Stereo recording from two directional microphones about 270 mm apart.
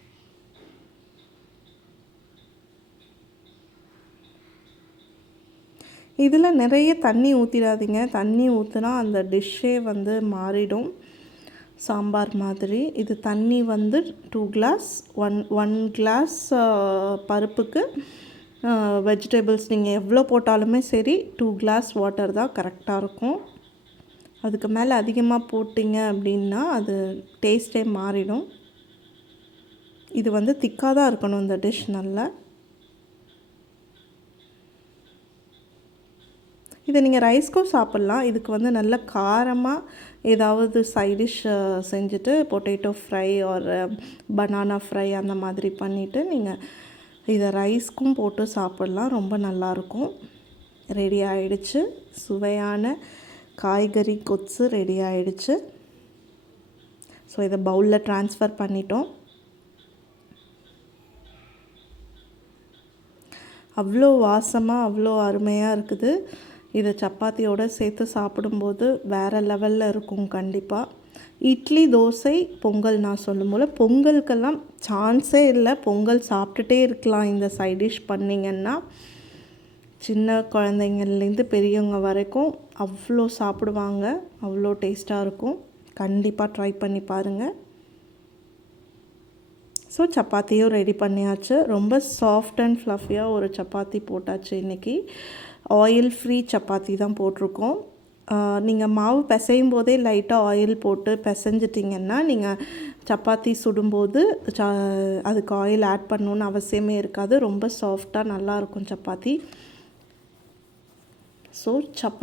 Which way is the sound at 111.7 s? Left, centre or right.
Centre.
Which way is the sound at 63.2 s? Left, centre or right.
Centre.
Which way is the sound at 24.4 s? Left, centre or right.
Centre.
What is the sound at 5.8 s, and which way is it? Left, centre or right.
A woman's voice, centre.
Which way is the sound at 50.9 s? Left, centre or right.
Centre.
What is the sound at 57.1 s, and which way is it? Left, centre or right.
A woman's voice, centre.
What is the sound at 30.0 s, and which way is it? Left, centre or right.
A woman's voice, centre.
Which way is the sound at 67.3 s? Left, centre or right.
Centre.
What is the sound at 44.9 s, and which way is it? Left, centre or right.
A woman's voice, centre.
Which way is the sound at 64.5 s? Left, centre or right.
Centre.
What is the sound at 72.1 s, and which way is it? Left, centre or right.
A woman's voice, centre.